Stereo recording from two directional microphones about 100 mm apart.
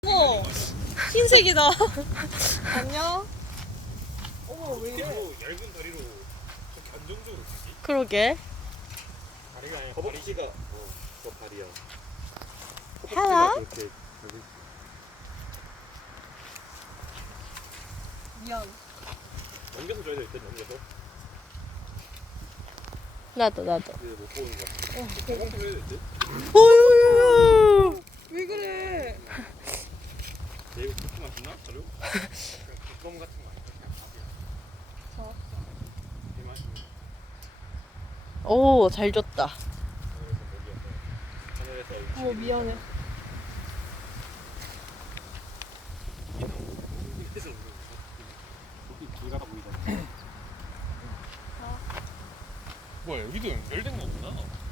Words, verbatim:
어머, 흰색이다. 안녕. 어머, 왜 이래? 얇은 다리로 저렇게 안정적으로 쓰지? 그러게. 다리가 아니라 허벅지가 어, 저 다리야. 허벅지가 그렇게 미안. 넘겨서 줘야 될 때 넘겨서. 나도 나도. 이제 못 보는 거 같아. 어, 저거 좀 해야 될 때. 어휴. 왜 그래? 내 이거 그렇게 맛있나? 자료? 껌 같은 거 아닐까? 그냥 밥이야. 저. 오, 잘 줬다. 어, 미안해. 길가다 보이잖아. 뭐야, 여기도 연결된 거구나.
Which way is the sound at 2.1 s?
15° right (ahead or behind).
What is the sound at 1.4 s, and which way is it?
Speech, 70° left (ahead or behind).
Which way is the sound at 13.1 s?
10° left (ahead or behind).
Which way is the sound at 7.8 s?
Centre (ahead or behind).